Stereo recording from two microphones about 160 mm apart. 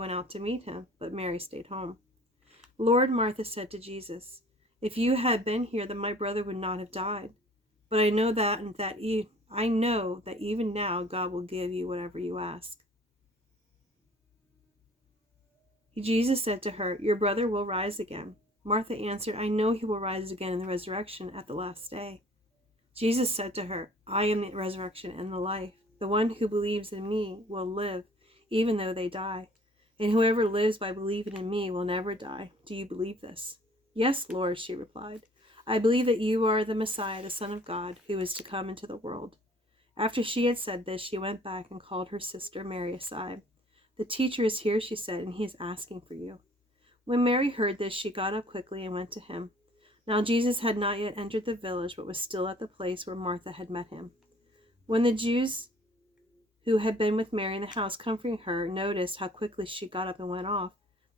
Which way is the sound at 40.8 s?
35° right (ahead or behind).